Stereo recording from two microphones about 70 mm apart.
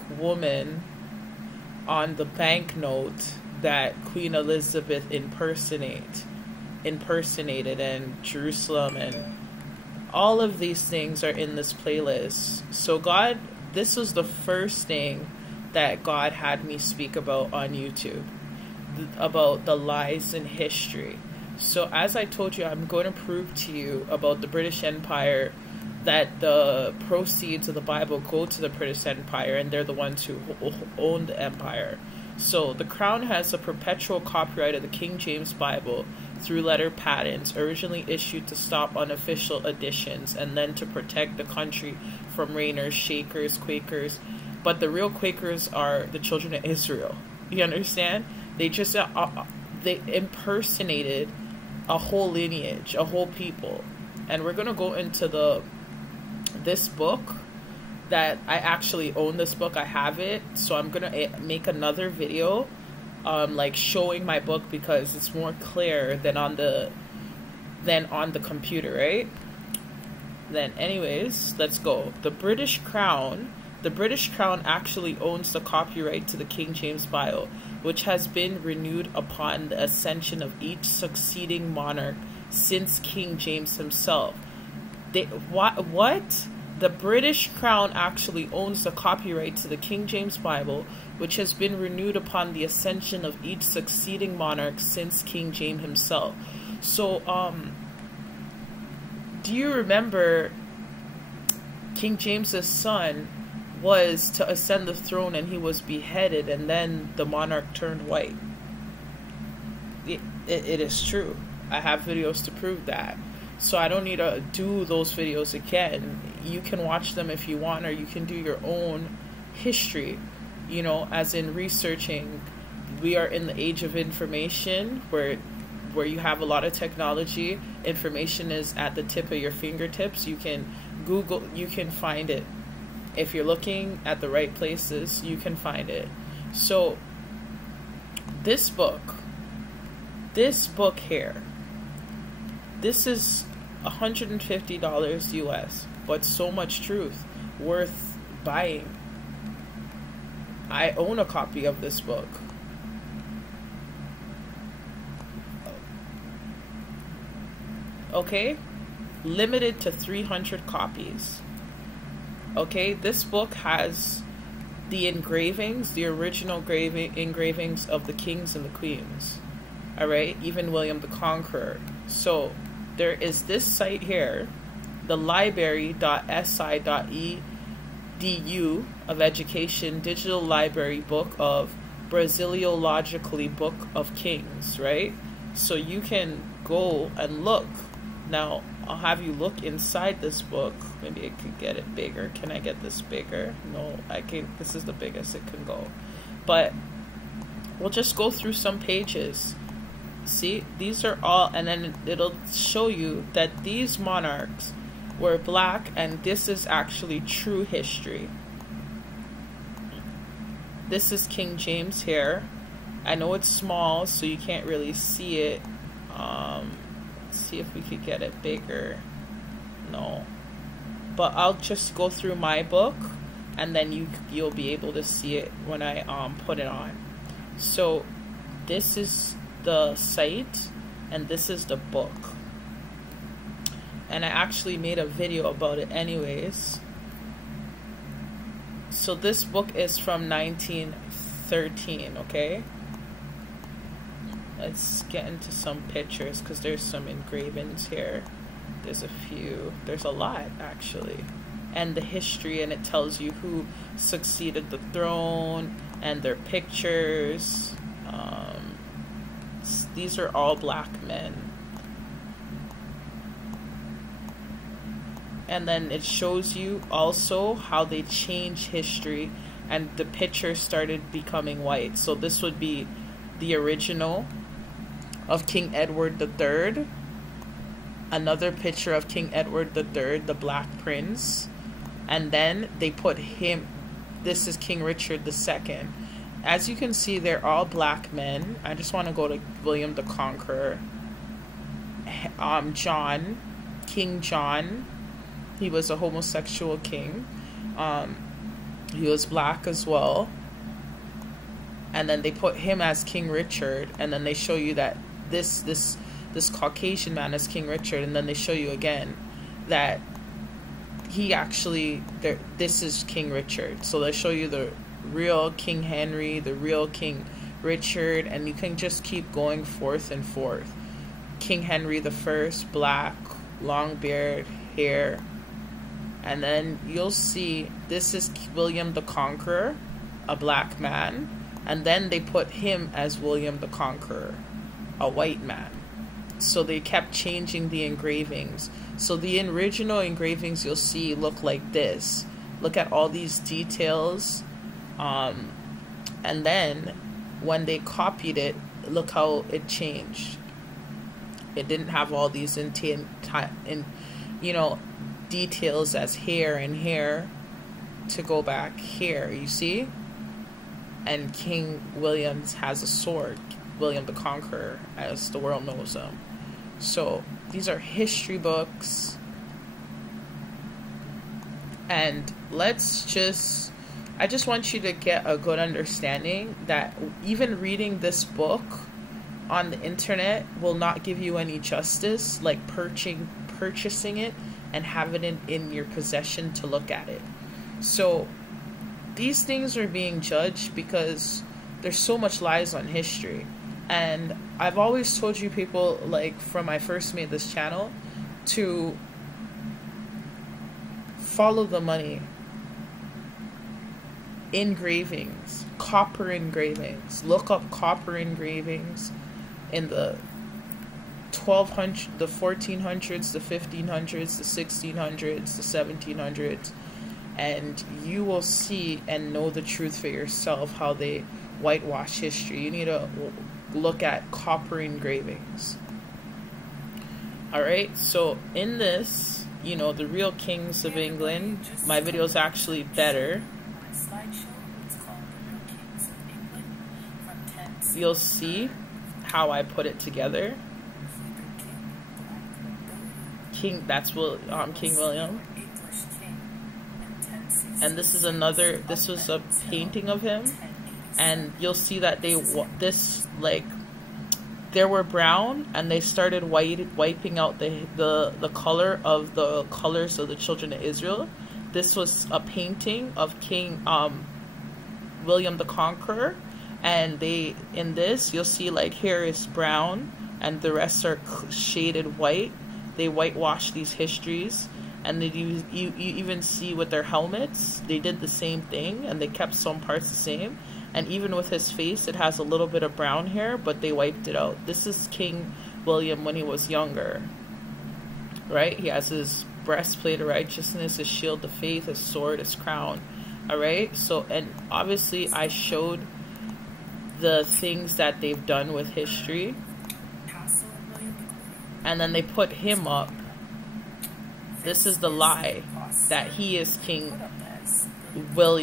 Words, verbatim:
woman on the banknote that Queen Elizabeth impersonate, impersonated, and Jerusalem, and all of these things are in this playlist. So God, this was the first thing that God had me speak about on YouTube, th- about the lies in history. So as I told you, I'm going to prove to you about the British Empire, that the proceeds of the Bible go to the British Empire, and they're the ones who own the empire. So the Crown has a perpetual copyright of the King James Bible through letter patents, originally issued to stop unofficial editions and then to protect the country from reigners, Shakers, Quakers. But the real Quakers are the children of Israel. You understand? They just uh, they impersonated a whole lineage, a whole people. And we're going to go into the this book that I actually own. This book, I have it, so I'm going to make another video um, like showing my book, because it's more clear than on the than on the computer, right? Then anyways, let's go. The British Crown The British Crown actually owns the copyright to the King James Bible, which has been renewed upon the ascension of each succeeding monarch since King James himself. They, what, what? The British Crown actually owns the copyright to the King James Bible, which has been renewed upon the ascension of each succeeding monarch since King James himself. So, um, do you remember King James's son was to ascend the throne, and he was beheaded, and then the monarch turned white? It, it, it is true. I have videos to prove that. So I don't need to do those videos again. You can watch them if you want, or you can do your own history, you know, as in researching. We are in the age of information where where you have a lot of technology. Information is at the tip of your fingertips. You can Google, you can find it. If you're looking at the right places, you can find it. So this book, this book here, this is one hundred fifty dollars U S, but so much truth, worth buying. I own a copy of this book. Okay? Limited to three hundred copies. Okay, this book has the engravings, the original engraving, engravings of the kings and the queens. Alright, even William the Conqueror. So, there is this site here, the library dot s i dot e d u of Education, Digital Library Book of Braziliologically Book of Kings, right? So you can go and look. Now, I'll have you look inside this book. Maybe I could get it bigger. Can I get this bigger? No, I can't. This is the biggest it can go. But we'll just go through some pages. See, these are all, and then it'll show you that these monarchs were black, and this is actually true history. This is King James here. I know it's small, so you can't really see it. Um, let's see if we could get it bigger. No. But I'll just go through my book, and then you, you'll be able to see it when I um, put it on. So this is the site, and this is the book. And I actually made a video about it anyways. So this book is from nineteen thirteen, okay? Let's get into some pictures, because there's some engravings here. There's a few. There's a lot, actually. And the history, and it tells you who succeeded the throne, and their pictures. Um, these are all black men. And then it shows you also how they change history, and the picture started becoming white. So this would be the original of King Edward the Third. Another picture of King Edward the Third, the Black Prince. And then they put him, this is King Richard the Second. As you can see, they're all black men. I just want to go to William the Conqueror. Um, John, King John. He was a homosexual king. Um, he was black as well. And then they put him as King Richard. And then they show you that this this this Caucasian man is King Richard. And then they show you again that he actually, there. this is King Richard. So they show you the real King Henry, the real King Richard. And you can just keep going forth and forth. King Henry the First, black, long beard, hair. And then you'll see this is William the Conqueror, a black man. And then they put him as William the Conqueror, a white man. So they kept changing the engravings. So the original engravings you'll see look like this. Look at all these details. Um, and then when they copied it, look how it changed. It didn't have all these in, in you know, details as hair and hair to go back here, you see? And King William has a sword, William the Conqueror, as the world knows him. So these are history books. And let's just, I just want you to get a good understanding that even reading this book on the internet will not give you any justice like purchasing purchasing it and have it in, in your possession to look at it. So these things are being judged because there's so much lies on history. And I've always told you people, like from I first made this channel, to follow the money. Engravings, copper engravings. Look up copper engravings in the twelve hundred, the fourteen hundreds, the fifteen hundreds, the sixteen hundreds, the seventeen hundreds, and you will see and know the truth for yourself how they whitewash history. You need to look at copper engravings. Alright, so in this, you know, the real kings of England, my video is actually better. You'll see how I put it together. King, that's Will, um, King William. And this is another, this was a painting of him. And you'll see that they, this, like, they were brown and they started white, wiping out the, the, the color of the colors of the children of Israel. This was a painting of King um, William the Conqueror. And they, in this, you'll see like here is brown and the rest are shaded white. They whitewash these histories. And they use, you, you even see with their helmets, they did the same thing and they kept some parts the same. And even with his face, it has a little bit of brown hair, but they wiped it out. This is King William when he was younger, right? He has his breastplate of righteousness, his shield of faith, his sword, his crown, all right? So, and obviously I showed the things that they've done with history. And then they put him up. This is the lie, that he is King William.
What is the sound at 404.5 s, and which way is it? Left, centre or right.
Speech, centre.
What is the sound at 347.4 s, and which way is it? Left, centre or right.
Speech, centre.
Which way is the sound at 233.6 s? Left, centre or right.
Centre.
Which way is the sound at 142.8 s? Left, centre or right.
Centre.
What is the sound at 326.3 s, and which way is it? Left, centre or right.
Speech, centre.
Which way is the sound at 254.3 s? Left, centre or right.
Centre.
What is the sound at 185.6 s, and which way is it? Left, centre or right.
Speech, centre.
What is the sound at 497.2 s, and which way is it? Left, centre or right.
A woman's voice, centre.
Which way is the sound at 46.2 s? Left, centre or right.
Centre.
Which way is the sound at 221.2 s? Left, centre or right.
Centre.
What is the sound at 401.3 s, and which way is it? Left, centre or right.
Speech, centre.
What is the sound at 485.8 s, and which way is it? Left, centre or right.
Speech, centre.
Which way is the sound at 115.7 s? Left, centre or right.
Centre.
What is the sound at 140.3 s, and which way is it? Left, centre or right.
Speech, centre.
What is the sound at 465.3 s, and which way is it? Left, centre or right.
Speech, centre.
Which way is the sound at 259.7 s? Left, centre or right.
Centre.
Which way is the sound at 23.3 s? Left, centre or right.
Centre.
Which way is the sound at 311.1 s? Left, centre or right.
Centre.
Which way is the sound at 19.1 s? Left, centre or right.
Centre.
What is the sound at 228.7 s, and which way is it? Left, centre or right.
Speech, centre.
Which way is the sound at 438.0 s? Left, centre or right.
Left.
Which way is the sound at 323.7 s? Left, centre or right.
Centre.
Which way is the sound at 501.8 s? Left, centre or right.
Centre.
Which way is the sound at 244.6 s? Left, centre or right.
Centre.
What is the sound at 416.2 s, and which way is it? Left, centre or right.
Speech, centre.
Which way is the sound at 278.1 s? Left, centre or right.
Centre.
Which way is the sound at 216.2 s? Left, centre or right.
Centre.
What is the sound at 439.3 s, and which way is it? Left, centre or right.
Speech, centre.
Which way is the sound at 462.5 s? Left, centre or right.
Centre.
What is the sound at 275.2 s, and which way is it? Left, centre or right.
Speech, centre.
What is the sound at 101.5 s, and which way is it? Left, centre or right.
Speech, centre.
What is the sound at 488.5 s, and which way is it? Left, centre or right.
A woman's voice, centre.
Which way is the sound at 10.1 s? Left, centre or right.
Centre.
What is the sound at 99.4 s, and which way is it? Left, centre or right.
Speech, centre.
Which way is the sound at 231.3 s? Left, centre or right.
Centre.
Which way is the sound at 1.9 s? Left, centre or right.
Centre.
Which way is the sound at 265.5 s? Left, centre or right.
Centre.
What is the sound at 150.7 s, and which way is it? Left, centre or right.
Speech, centre.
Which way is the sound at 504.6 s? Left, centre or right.
Centre.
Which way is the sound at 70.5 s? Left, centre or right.
Centre.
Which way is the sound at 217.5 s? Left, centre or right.
Centre.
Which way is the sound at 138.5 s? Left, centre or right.
Centre.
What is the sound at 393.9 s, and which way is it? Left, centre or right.
Speech, centre.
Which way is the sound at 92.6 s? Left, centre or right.
Left.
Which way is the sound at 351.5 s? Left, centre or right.
Centre.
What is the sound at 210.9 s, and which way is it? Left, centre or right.
Speech, centre.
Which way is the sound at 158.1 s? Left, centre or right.
Centre.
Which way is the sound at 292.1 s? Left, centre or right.
Centre.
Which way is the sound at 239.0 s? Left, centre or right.
Centre.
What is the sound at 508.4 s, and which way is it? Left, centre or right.
A woman's voice, centre.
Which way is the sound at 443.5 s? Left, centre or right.
Centre.